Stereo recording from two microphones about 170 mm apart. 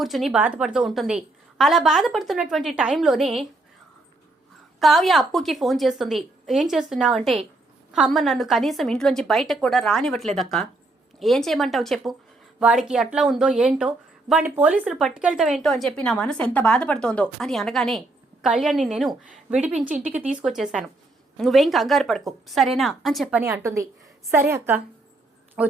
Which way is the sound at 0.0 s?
Centre (ahead or behind).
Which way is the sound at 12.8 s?
5° right (ahead or behind).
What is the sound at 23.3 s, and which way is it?
A woman's voice, 15° right (ahead or behind).